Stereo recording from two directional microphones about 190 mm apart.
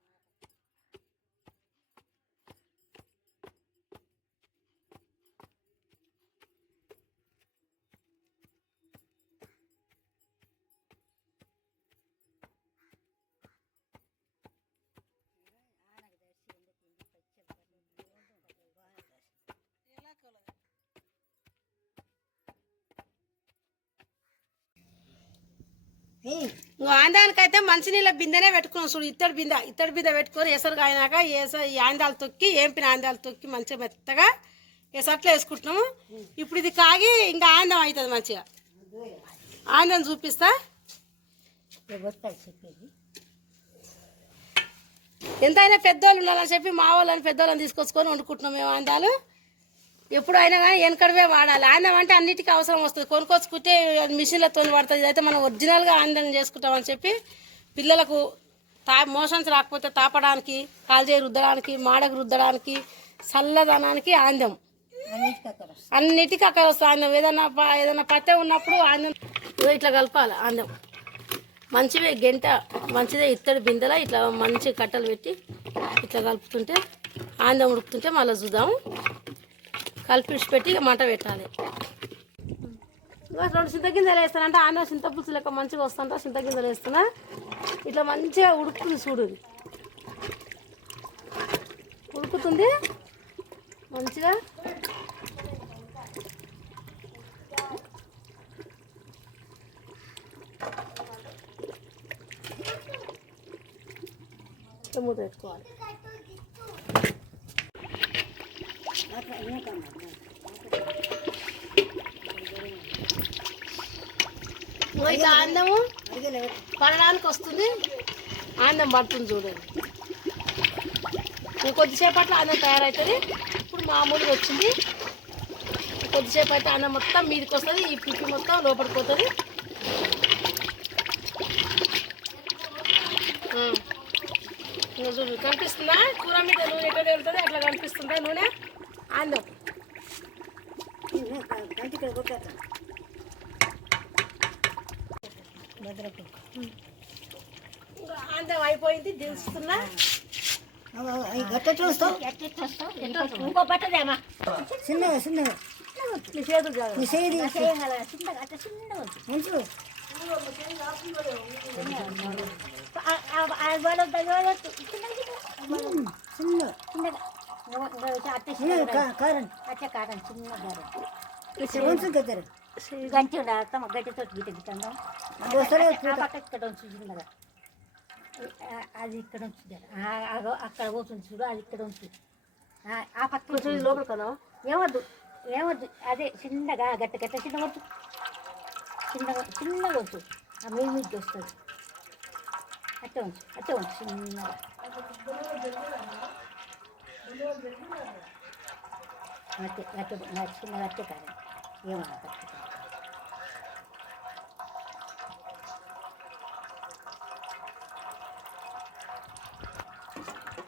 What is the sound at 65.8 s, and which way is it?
A woman's voice, 40° right (ahead or behind).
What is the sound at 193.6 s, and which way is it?
Speech, 25° right (ahead or behind).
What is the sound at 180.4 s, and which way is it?
A woman's voice, 10° right (ahead or behind).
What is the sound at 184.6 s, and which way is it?
A woman's voice, 5° right (ahead or behind).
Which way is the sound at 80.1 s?
30° right (ahead or behind).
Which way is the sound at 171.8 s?
45° right (ahead or behind).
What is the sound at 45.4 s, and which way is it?
A woman's voice, 50° right (ahead or behind).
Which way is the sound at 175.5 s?
40° right (ahead or behind).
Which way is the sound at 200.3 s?
30° right (ahead or behind).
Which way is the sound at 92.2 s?
45° left (ahead or behind).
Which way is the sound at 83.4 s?
35° left (ahead or behind).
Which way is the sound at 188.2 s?
20° right (ahead or behind).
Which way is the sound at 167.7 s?
25° right (ahead or behind).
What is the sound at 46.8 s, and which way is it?
A woman's voice, 45° right (ahead or behind).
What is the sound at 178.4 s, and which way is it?
Speech, 25° right (ahead or behind).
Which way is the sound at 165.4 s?
30° right (ahead or behind).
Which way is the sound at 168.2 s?
45° right (ahead or behind).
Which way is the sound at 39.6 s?
30° right (ahead or behind).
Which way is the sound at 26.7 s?
35° right (ahead or behind).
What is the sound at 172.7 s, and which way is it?
A woman's voice, 10° right (ahead or behind).